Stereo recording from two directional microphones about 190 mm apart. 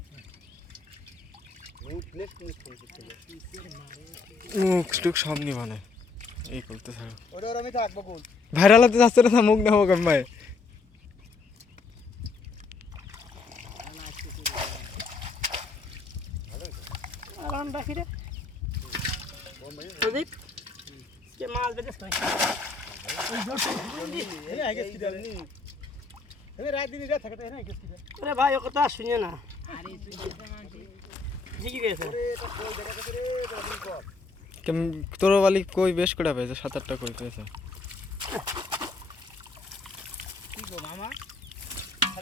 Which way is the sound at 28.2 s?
10° right (ahead or behind).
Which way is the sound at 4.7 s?
15° right (ahead or behind).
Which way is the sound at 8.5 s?
Centre (ahead or behind).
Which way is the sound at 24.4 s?
30° left (ahead or behind).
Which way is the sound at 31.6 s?
30° right (ahead or behind).